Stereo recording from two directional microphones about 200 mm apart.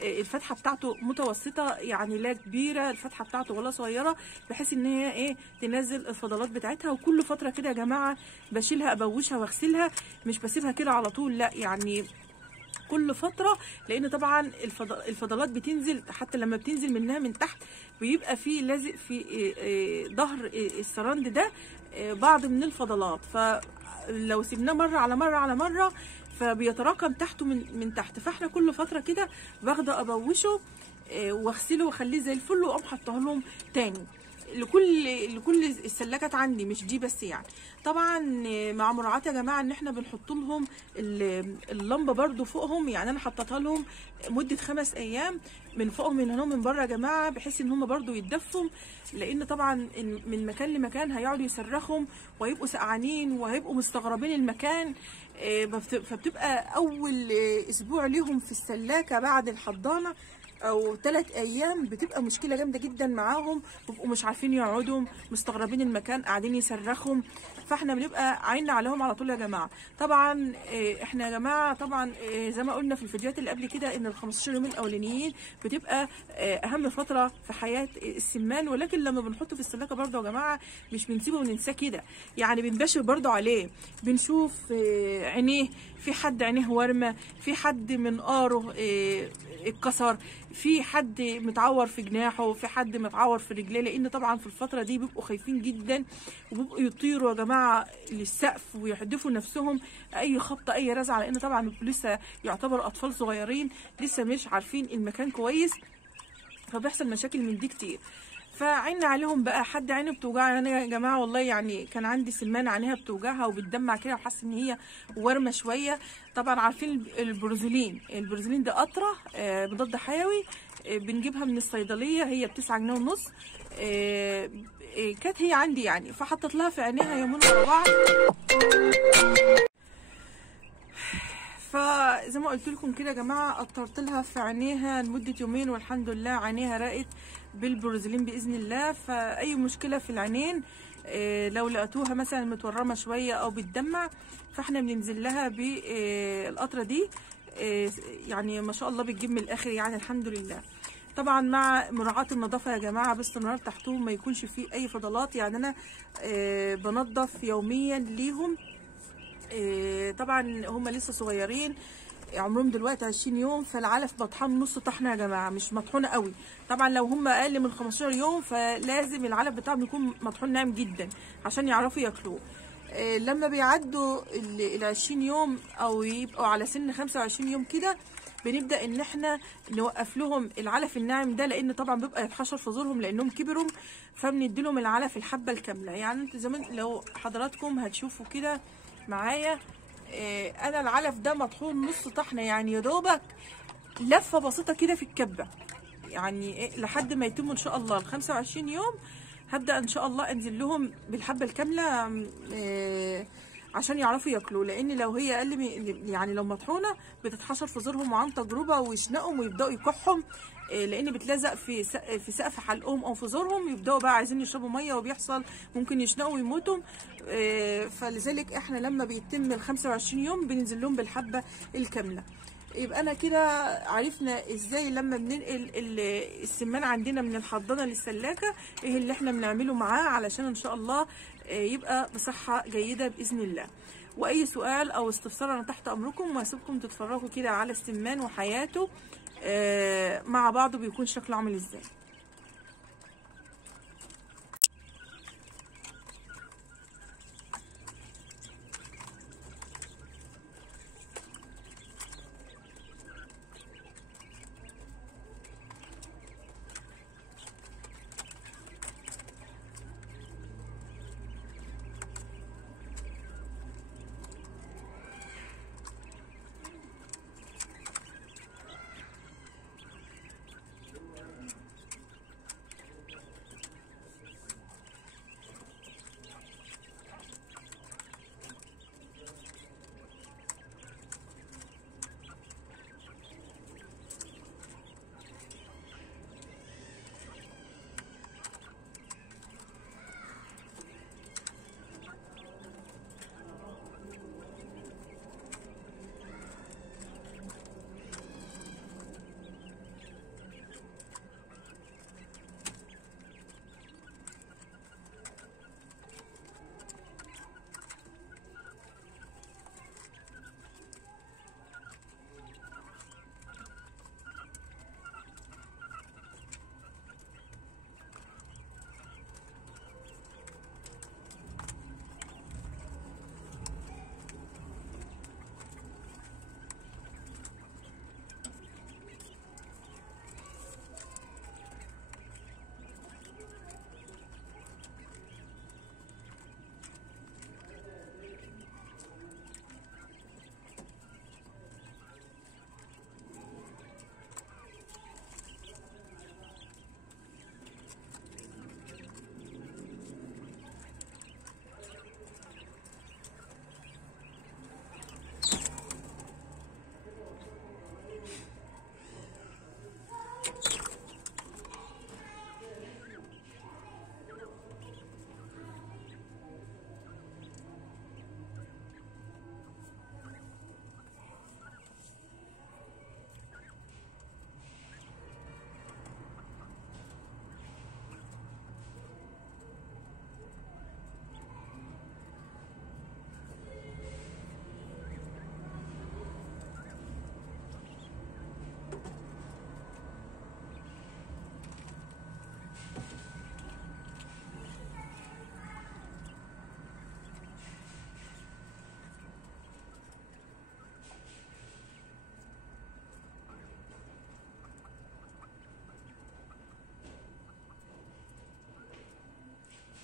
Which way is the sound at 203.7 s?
10° right (ahead or behind).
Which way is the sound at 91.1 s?
5° right (ahead or behind).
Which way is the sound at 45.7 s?
Centre (ahead or behind).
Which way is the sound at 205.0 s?
10° right (ahead or behind).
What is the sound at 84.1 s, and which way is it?
Speech, 15° right (ahead or behind).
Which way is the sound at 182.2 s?
10° right (ahead or behind).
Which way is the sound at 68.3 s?
10° right (ahead or behind).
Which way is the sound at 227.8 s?
10° right (ahead or behind).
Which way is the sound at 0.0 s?
5° right (ahead or behind).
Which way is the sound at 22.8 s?
10° right (ahead or behind).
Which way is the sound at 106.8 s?
10° right (ahead or behind).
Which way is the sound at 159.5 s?
10° right (ahead or behind).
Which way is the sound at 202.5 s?
20° right (ahead or behind).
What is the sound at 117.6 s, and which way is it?
Speech, 10° right (ahead or behind).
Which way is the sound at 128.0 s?
55° right (ahead or behind).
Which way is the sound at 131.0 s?
10° right (ahead or behind).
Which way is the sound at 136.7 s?
10° right (ahead or behind).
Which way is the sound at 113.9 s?
10° right (ahead or behind).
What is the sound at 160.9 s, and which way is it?
A woman's voice, 10° right (ahead or behind).